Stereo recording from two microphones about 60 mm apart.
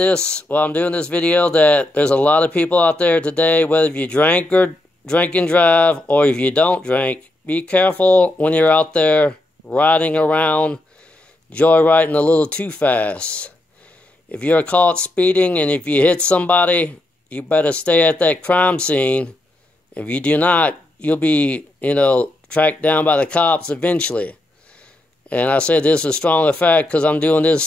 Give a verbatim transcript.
this while I'm doing this video that there's a lot of people out there today, whether you drink or drink and drive, or if you don't drink, be careful when you're out there riding around, joyriding a little too fast. If you're caught speeding and if you hit somebody, you better stay at that crime scene. If you do not, you'll be, you know, tracked down by the cops eventually. And I say this with strong effect because I'm doing this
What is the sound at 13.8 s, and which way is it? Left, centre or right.
Speech, left.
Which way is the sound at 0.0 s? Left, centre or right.
Centre.